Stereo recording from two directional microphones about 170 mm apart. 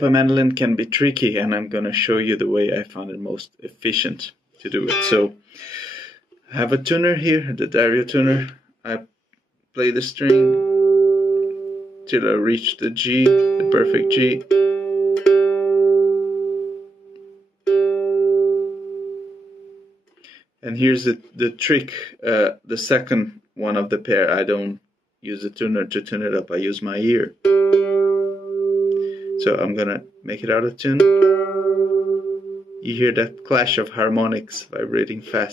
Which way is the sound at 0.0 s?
25° right (ahead or behind).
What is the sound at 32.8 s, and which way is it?
Speech, 20° right (ahead or behind).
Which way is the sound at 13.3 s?
Centre (ahead or behind).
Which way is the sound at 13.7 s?
15° right (ahead or behind).